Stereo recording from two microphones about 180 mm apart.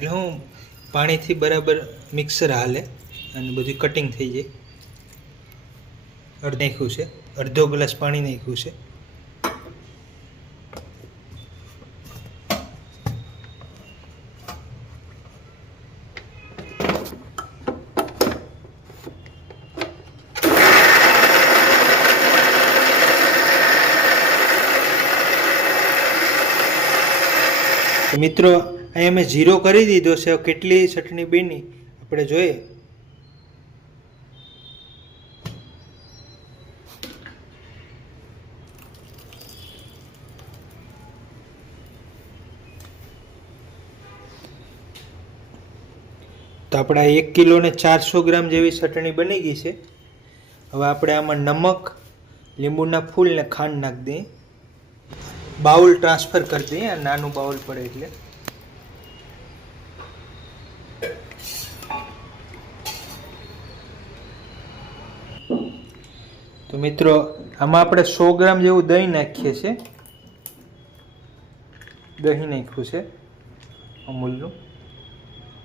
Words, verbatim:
એટલે હું પાણીથી બરાબર મિક્સર હાલે અને બધું કટિંગ થઈ જાય. અડધ નાખ્યું છે, અડધો ગ્લાસ પાણી નાખ્યું છે. મિત્રો અહીંયા મેં જીરો કરી દીધો છે. કેટલી ચટણી બની આપણે જોઈએ. તો આપણા એક કિલો ને ચારસો ગ્રામ જેવી ચટણી બની ગઈ છે. હવે આપણે આમાં નમક, લીંબુના ફૂલ ને ખાંડ નાખી દઈએ. બાઉલ ટ્રાન્સફર કરી દઈએ, નાનું બાઉલ પડે એટલે. તો મિત્રો આમાં આપણે સો ગ્રામ જેવું દહીં નાખીએ છીએ. દહીં નાખ્યું છે અમૂલનું.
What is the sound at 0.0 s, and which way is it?
A man's voice, 30° right (ahead or behind).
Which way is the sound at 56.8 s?
10° right (ahead or behind).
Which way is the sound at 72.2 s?
20° right (ahead or behind).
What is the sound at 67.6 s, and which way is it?
A man's voice, 30° right (ahead or behind).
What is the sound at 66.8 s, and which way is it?
Speech, 45° right (ahead or behind).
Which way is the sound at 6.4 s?
40° right (ahead or behind).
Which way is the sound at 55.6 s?
25° right (ahead or behind).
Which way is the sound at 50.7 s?
30° right (ahead or behind).